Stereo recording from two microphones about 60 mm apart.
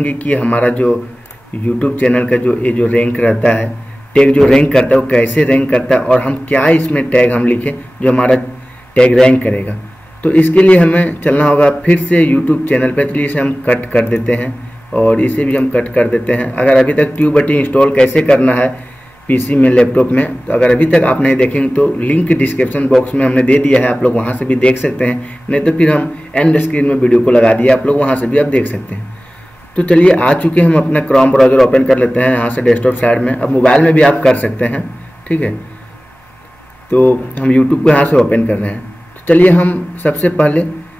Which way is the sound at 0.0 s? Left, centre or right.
Left.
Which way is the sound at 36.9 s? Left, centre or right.
Left.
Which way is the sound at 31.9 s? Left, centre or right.
Left.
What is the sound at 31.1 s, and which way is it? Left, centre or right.
A man's voice, centre.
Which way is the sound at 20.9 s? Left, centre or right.
Left.